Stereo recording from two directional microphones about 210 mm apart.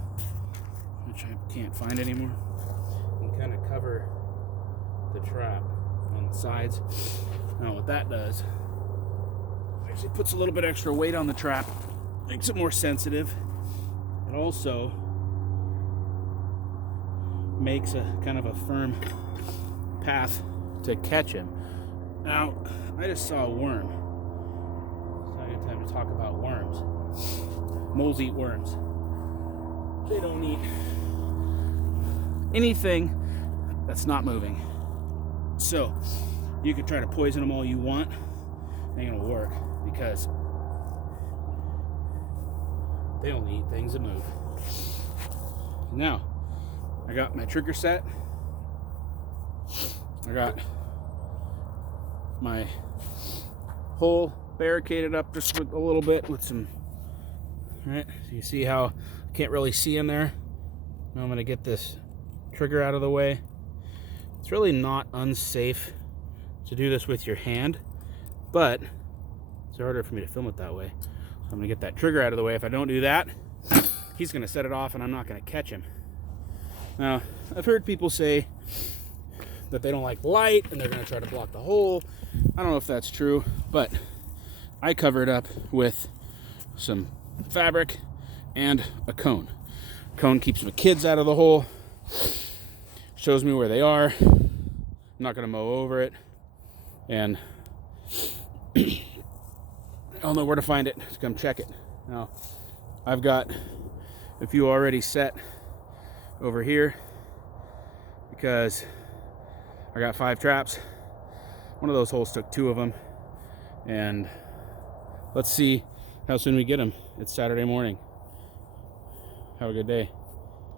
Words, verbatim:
which I can't find anymore, and kind of cover the trap on the sides. Now what that does, actually puts a little bit extra weight on the trap, makes it more sensitive. It also makes a kind of a firm path to catch him. Now, I just saw a worm. It's not a good time to talk about worms. Moles eat worms. They don't eat anything that's not moving. So, you could try to poison them all you want. It ain't gonna work because they only eat things that move. Now, I got my trigger set. I got my hole barricaded up just with a little bit with some, right? So you see how I can't really see in there. Now I'm gonna get this trigger out of the way. It's really not unsafe to do this with your hand, but it's harder for me to film it that way. So I'm gonna get that trigger out of the way. If I don't do that, he's gonna set it off and I'm not gonna catch him. Now, I've heard people say that they don't like light and they're gonna try to block the hole. I don't know if that's true, but I cover it up with some fabric and a cone. Cone keeps my kids out of the hole, shows me where they are. I'm not gonna mow over it, and I'll know where to find it to come check it. Now, I've got a few already set over here because I got five traps. One of those holes took two of them, and let's see how soon we get them. It's Saturday morning. Have a good day.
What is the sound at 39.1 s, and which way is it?
Speech, 45° left (ahead or behind).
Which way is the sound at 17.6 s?
45° left (ahead or behind).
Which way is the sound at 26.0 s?
55° left (ahead or behind).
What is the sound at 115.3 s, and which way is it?
Speech, 25° right (ahead or behind).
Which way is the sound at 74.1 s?
5° right (ahead or behind).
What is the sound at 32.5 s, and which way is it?
Speech, 5° left (ahead or behind).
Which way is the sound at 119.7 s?
25° right (ahead or behind).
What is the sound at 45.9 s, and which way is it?
Speech, 25° left (ahead or behind).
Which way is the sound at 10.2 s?
55° left (ahead or behind).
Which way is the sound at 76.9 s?
5° right (ahead or behind).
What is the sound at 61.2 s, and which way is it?
Speech, 15° right (ahead or behind).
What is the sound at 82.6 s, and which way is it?
Speech, 15° right (ahead or behind).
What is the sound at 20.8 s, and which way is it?
Speech, 20° left (ahead or behind).